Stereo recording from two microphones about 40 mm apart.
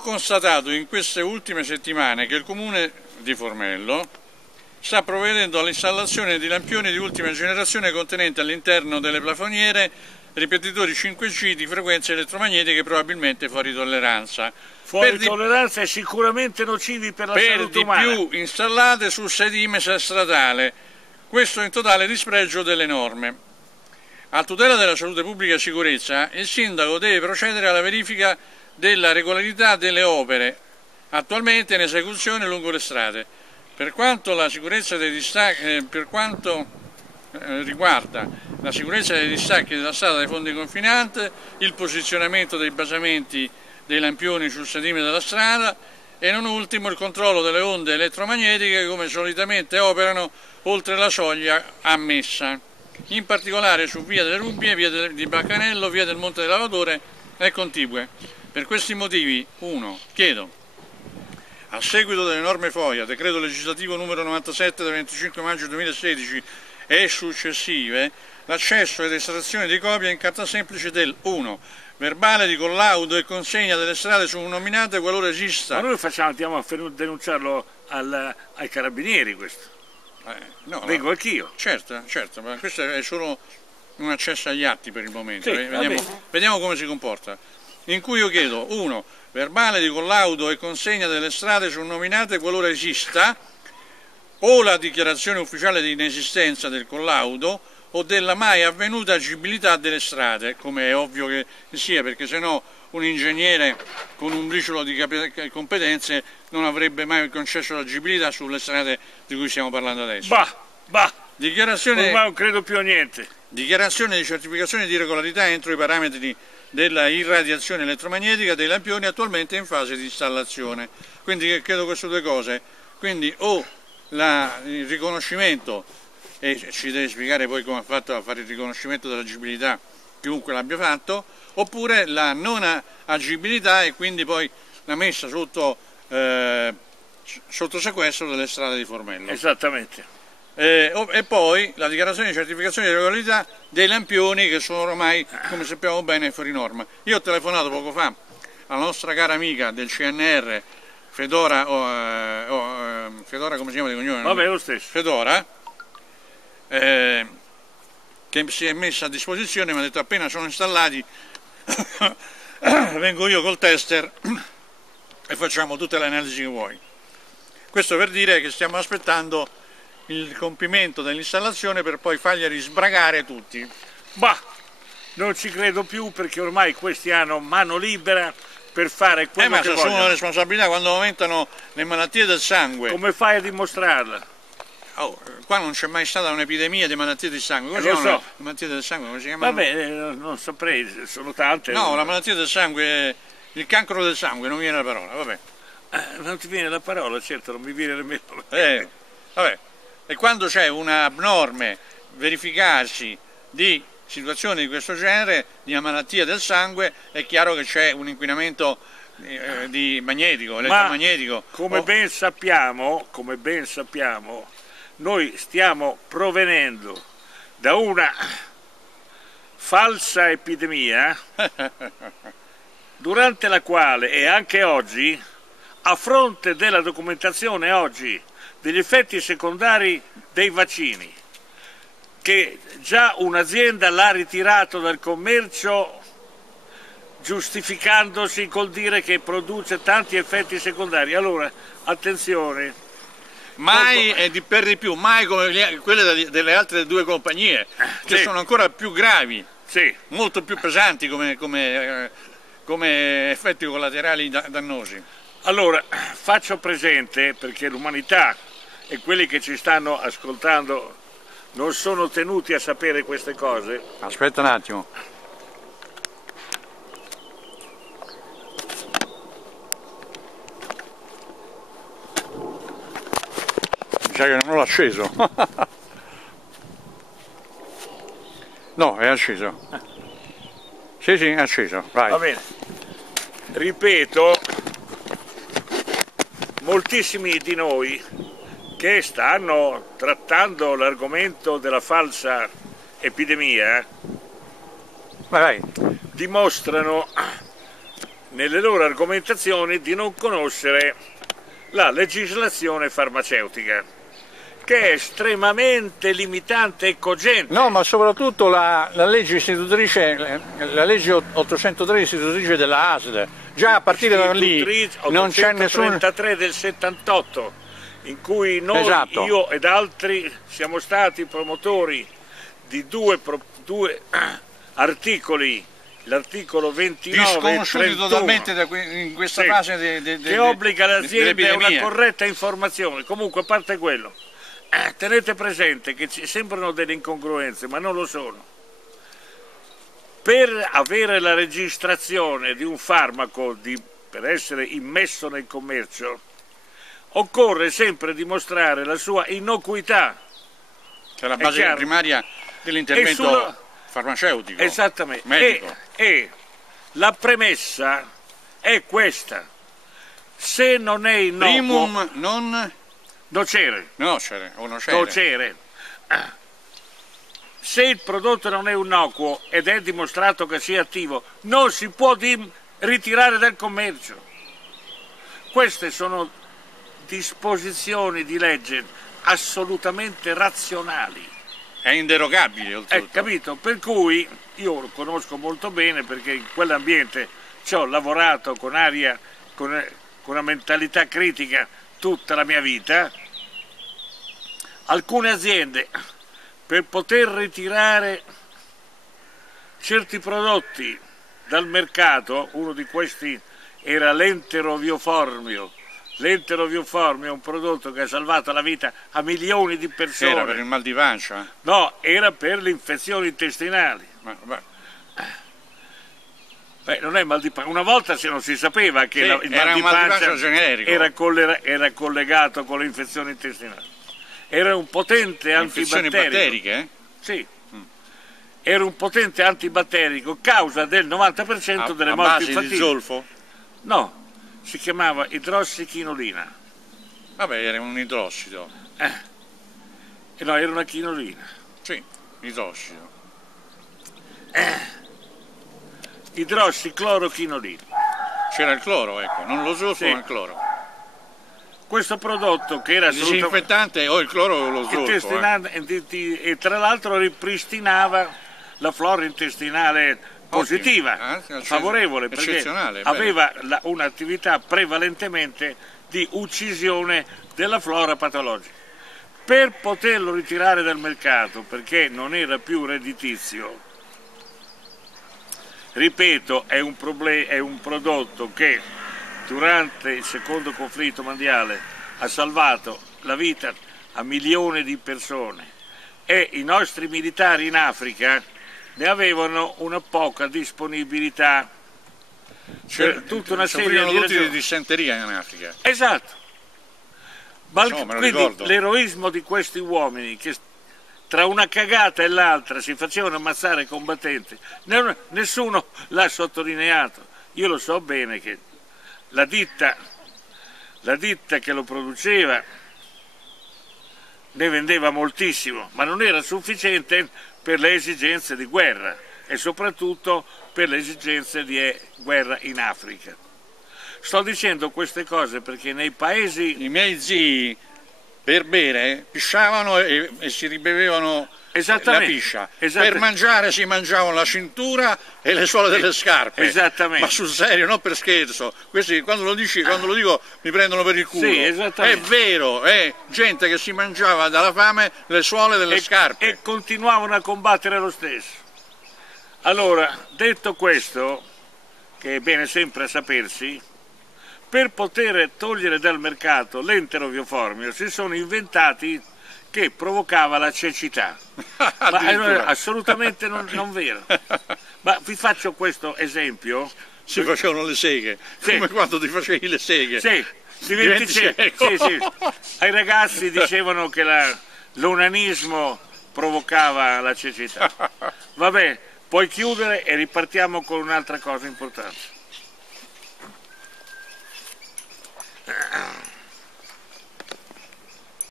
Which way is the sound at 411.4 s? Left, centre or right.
Centre.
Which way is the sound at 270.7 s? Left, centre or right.
Left.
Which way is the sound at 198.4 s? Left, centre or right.
Centre.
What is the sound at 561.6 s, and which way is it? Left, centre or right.
Speech, centre.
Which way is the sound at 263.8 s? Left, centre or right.
Centre.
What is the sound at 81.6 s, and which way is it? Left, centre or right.
Speech, centre.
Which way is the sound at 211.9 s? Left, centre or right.
Centre.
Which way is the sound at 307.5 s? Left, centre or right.
Left.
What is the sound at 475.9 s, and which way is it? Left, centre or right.
Speech, centre.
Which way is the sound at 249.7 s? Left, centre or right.
Centre.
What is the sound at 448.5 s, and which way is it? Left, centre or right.
Speech, centre.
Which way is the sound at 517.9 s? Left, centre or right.
Centre.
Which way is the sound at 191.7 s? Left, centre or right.
Centre.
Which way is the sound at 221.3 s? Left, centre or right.
Centre.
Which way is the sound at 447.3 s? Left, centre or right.
Centre.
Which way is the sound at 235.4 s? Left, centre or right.
Centre.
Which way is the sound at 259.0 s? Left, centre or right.
Centre.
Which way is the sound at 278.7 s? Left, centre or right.
Centre.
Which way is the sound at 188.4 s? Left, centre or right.
Centre.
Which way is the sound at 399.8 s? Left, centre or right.
Centre.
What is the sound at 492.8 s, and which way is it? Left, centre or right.
Speech, centre.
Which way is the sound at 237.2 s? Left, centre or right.
Centre.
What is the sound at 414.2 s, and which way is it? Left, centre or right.
Speech, centre.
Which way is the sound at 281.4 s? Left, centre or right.
Right.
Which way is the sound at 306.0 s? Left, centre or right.
Centre.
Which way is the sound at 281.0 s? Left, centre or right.
Centre.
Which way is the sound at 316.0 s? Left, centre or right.
Centre.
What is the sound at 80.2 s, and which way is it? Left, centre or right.
Speech, centre.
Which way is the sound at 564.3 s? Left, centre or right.
Centre.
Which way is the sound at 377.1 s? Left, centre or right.
Centre.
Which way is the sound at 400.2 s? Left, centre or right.
Centre.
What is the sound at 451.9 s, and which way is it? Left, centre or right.
Speech, centre.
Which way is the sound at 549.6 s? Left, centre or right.
Centre.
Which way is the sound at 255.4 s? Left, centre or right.
Centre.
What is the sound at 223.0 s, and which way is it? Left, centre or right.
A man's voice, centre.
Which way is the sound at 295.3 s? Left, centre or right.
Centre.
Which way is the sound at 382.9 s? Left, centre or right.
Centre.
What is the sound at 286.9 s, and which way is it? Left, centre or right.
Speech, centre.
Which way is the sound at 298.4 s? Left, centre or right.
Centre.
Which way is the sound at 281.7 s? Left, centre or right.
Centre.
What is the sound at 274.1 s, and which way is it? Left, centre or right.
Speech, centre.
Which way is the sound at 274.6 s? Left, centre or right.
Right.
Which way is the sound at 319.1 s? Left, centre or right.
Centre.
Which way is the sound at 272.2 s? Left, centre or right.
Centre.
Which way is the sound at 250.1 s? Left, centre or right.
Centre.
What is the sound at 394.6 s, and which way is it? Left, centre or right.
Speech, centre.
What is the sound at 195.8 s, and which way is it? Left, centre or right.
Speech, centre.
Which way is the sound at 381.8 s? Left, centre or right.
Centre.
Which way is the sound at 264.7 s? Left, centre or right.
Centre.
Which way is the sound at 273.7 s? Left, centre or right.
Centre.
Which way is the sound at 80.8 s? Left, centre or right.
Centre.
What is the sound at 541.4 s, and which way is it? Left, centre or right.
Speech, centre.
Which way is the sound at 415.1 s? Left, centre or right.
Centre.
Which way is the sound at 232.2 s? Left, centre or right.
Centre.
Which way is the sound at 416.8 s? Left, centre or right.
Centre.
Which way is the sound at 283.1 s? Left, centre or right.
Centre.